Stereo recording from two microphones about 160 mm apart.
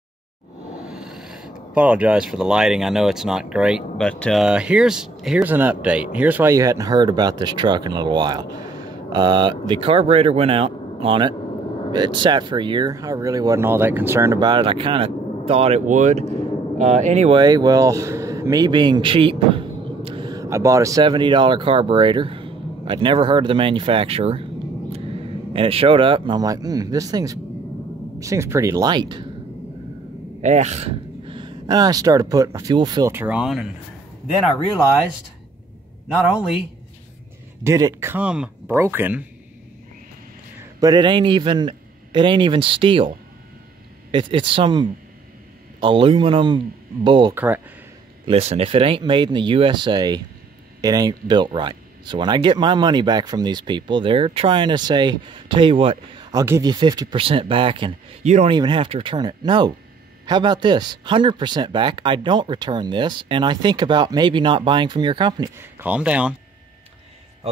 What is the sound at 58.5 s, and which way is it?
Speech, 30° right (ahead or behind).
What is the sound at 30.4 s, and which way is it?
Speech, 45° right (ahead or behind).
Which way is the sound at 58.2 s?
45° right (ahead or behind).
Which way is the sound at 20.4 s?
20° right (ahead or behind).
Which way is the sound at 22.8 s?
30° right (ahead or behind).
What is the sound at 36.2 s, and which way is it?
Speech, 5° right (ahead or behind).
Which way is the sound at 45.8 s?
35° right (ahead or behind).